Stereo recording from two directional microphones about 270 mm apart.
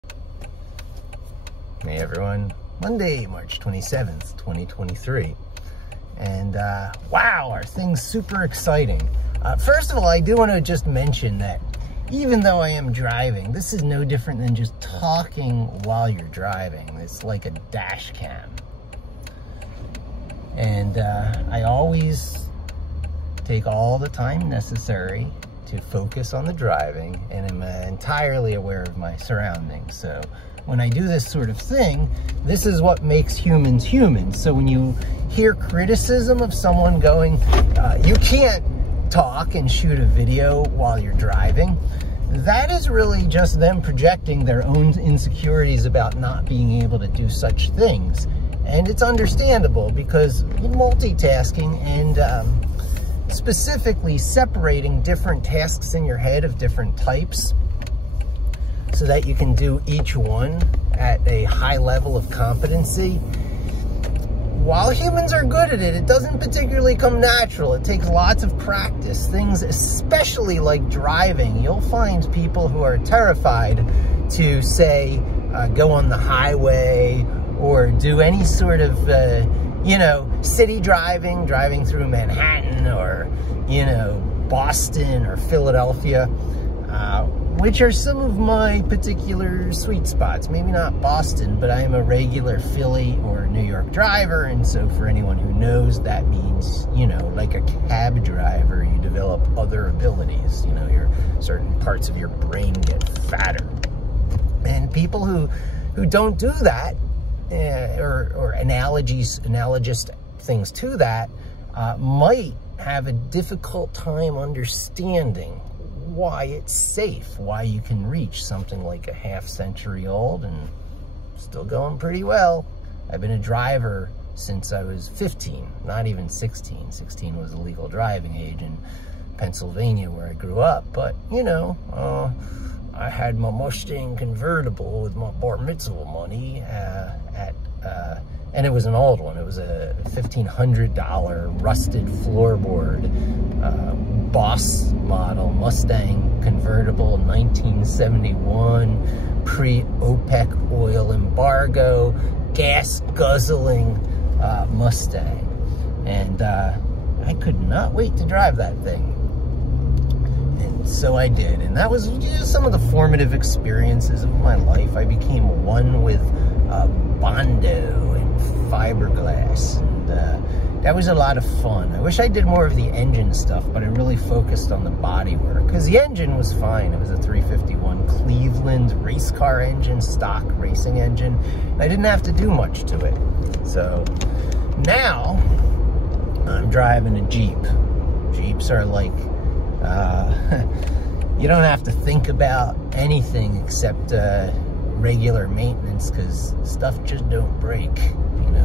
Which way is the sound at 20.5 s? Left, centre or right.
Centre.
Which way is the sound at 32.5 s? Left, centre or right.
Centre.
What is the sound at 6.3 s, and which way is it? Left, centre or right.
Speech, centre.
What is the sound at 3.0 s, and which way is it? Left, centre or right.
Speech, centre.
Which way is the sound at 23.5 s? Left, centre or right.
Centre.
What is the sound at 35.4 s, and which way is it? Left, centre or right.
Speech, centre.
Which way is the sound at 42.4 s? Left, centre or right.
Centre.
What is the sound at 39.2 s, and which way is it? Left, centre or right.
Speech, centre.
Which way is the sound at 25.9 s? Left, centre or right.
Centre.